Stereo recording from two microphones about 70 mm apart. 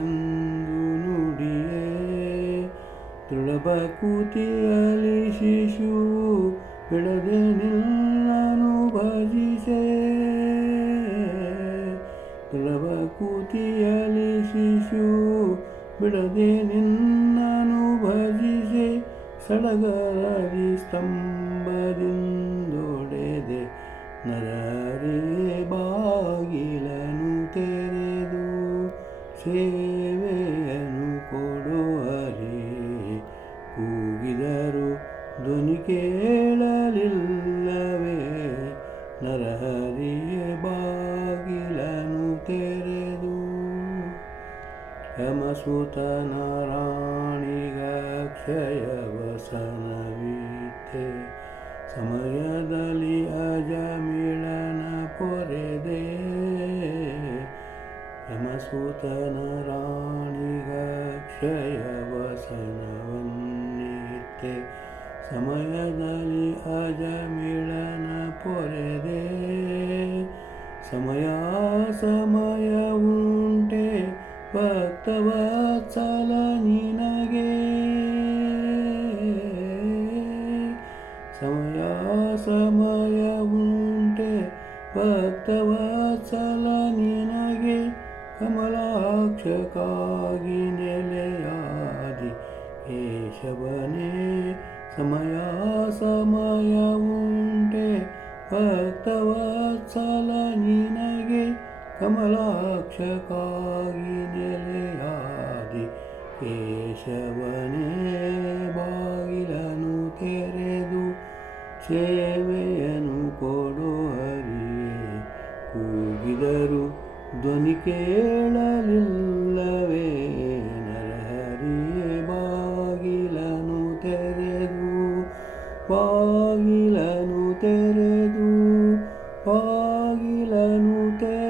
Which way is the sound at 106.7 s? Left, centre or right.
Left.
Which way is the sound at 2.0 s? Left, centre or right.
Right.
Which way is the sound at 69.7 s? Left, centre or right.
Right.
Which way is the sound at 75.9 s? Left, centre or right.
Left.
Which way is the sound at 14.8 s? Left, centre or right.
Left.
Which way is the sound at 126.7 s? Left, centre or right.
Left.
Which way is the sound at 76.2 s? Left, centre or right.
Left.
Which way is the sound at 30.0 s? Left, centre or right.
Left.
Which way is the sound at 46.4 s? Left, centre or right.
Left.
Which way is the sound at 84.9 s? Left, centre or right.
Left.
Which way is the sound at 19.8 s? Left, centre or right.
Left.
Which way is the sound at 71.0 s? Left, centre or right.
Left.